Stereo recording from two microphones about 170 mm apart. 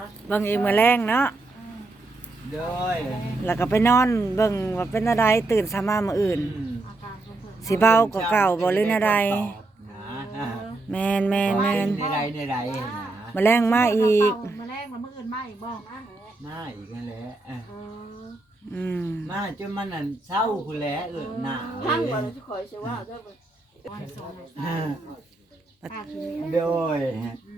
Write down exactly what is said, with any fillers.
เบิ่งอีกมื้อแรงเนาะเด้อแล้วก็ไปนอนเบิ่งว่าเป็นอะไรตื่นสมามื้ออื่นสิเบากว่าเก่าบ่หรือแนวใดแม่นๆๆในใดในใดมื้อแรงมาอีกมื้อแรงแล้วมื้ออื่นมาอีกบ่มาอีกนั่นแหละเอออืมมาจนมันนั่นเศร้าพุ่นแหละเอิ้นหน้าทั้งว่าสิข่อยสิว่าเด้อวันสองวันสามโดย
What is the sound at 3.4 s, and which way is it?
Speech, 15° left (ahead or behind).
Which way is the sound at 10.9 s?
5° left (ahead or behind).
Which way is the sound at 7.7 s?
15° left (ahead or behind).